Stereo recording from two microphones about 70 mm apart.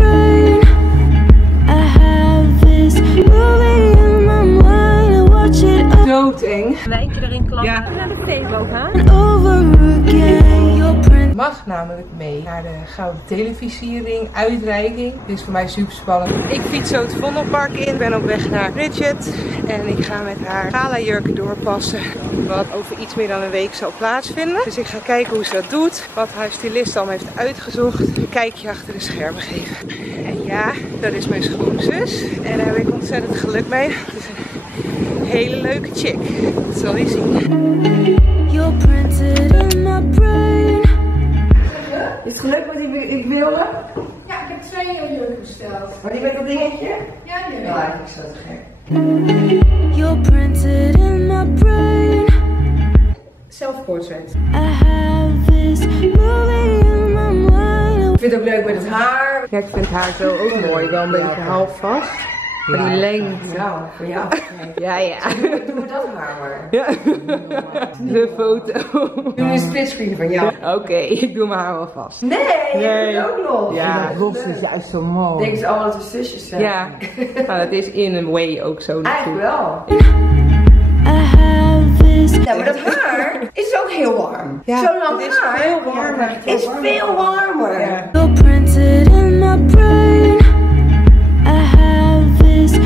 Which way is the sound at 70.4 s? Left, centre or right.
Right.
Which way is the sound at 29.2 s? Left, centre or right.
Right.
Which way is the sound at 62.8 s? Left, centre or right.
Right.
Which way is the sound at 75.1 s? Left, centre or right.
Right.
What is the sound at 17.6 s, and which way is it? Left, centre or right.
Speech, centre.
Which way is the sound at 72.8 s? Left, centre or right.
Right.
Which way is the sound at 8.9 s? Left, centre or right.
Centre.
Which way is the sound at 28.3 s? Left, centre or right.
Centre.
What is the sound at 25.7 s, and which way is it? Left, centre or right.
Speech, right.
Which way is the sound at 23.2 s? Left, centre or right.
Centre.